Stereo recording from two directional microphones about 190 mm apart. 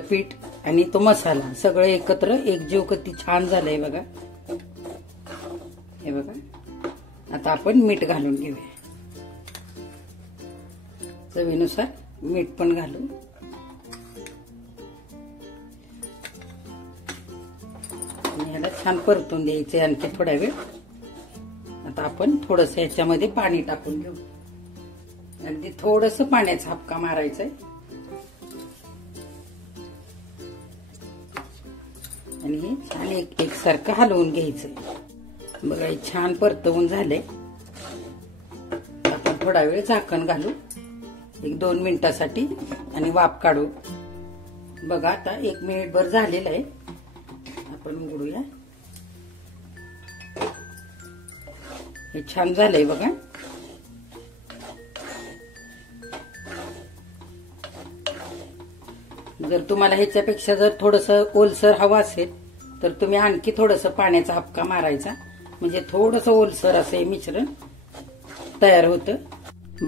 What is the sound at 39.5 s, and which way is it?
A woman's voice, 40° left (ahead or behind).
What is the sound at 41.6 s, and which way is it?
A woman's voice, 35° left (ahead or behind).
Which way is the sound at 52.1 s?
40° left (ahead or behind).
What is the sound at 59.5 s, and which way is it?
Speech, 40° left (ahead or behind).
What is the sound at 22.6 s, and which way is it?
Speech, 35° left (ahead or behind).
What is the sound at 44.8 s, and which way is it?
A woman's voice, 35° left (ahead or behind).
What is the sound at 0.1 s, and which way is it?
Speech, 35° left (ahead or behind).